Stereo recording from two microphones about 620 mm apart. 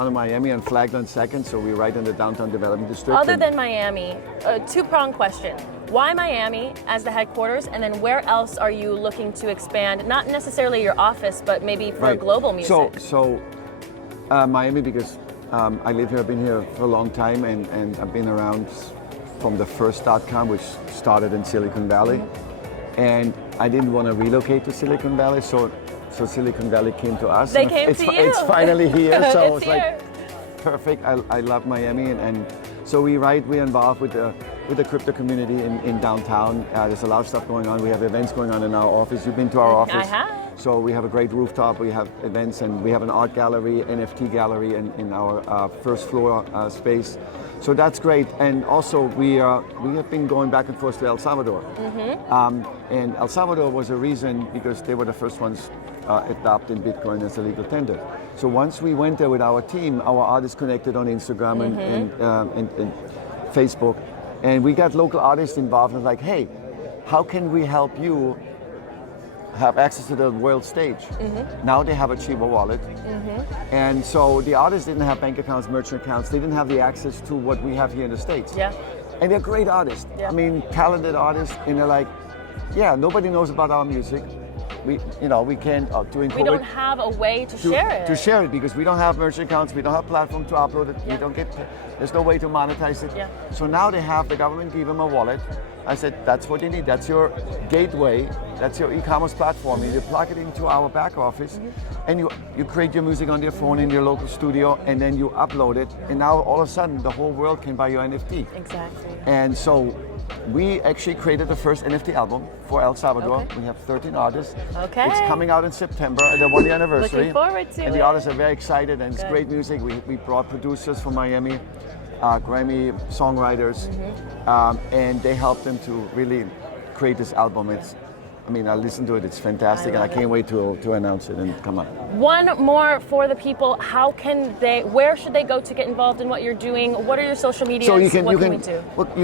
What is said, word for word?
Miami and flagged on second, so we're right in the downtown development district. Other than Miami, a two-pronged question. Why Miami as the headquarters, and then where else are you looking to expand, not necessarily your office, but maybe for right. global music? So, so uh, Miami, because um, I live here, I've been here for a long time, and, and I've been around from the first dot-com, which started in Silicon Valley. Mm-hmm. And I didn't want to relocate to Silicon Valley, so So Silicon Valley came to us. They came it's, to you. It's finally here, so it's, it's like perfect. I, I love Miami, and, and so we right we're involved with the with the crypto community in, in downtown. Uh, there's a lot of stuff going on. We have events going on in our office. You've been to our office. I have. So we have a great rooftop. We have events, and we have an art gallery, N F T gallery in, in our uh, first floor uh, space. So that's great. And also we are we have been going back and forth to El Salvador. Mm-hmm. um, and El Salvador was a reason because they were the first ones uh, adopting Bitcoin as a legal tender. So once we went there with our team, our artists connected on Instagram mm-hmm. and, and, um, and, and Facebook, and we got local artists involved and like, hey, how can we help you have access to the world stage? Mm-hmm. Now they have a Chivo wallet. Mm-hmm. And so the artists didn't have bank accounts, merchant accounts. They didn't have the access to what we have here in the States. Yeah. And they're great artists. Yeah. I mean, talented artists, and they're like, yeah, nobody knows about our music. We, you know, we can't uh, to We don't have a way to, to share it. To share it because we don't have merchant accounts, we don't have platform to upload it, yeah. we don't get, there's no way to monetize it. Yeah. So now they have, the government give them a wallet. I said, that's what you need, that's your gateway, that's your e-commerce platform. And you plug it into our back office mm-hmm. and you, you create your music on your phone in your local studio, and then you upload it, and now all of a sudden the whole world can buy your N F T. Exactly. And so we actually created the first N F T album for El Salvador. Okay. We have thirteen artists. Okay. It's coming out in September at the one year anniversary. Looking forward to and it. And the artists are very excited, and Good. It's great music. We, we brought producers from Miami, uh, Grammy songwriters, mm-hmm. um, and they helped them to really create this album. It's, I mean, I listened to it, it's fantastic, I and I can't it. wait to, to announce it and come on. One more for the people, how can they, where should they go to get involved in what you're doing? What are your social medias? So you can, what you can, can we do? Well, you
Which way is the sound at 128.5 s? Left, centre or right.
Left.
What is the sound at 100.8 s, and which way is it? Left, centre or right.
Speech, left.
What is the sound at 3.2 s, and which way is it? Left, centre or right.
Speech, right.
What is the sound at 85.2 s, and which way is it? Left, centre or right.
Speech, left.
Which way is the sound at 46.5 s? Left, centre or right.
Left.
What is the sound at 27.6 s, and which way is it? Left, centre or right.
Speech, right.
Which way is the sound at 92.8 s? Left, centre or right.
Left.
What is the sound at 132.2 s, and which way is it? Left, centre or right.
Speech, right.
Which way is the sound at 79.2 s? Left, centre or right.
Left.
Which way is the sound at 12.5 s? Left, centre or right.
Left.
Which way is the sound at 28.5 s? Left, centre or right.
Centre.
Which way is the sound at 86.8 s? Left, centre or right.
Right.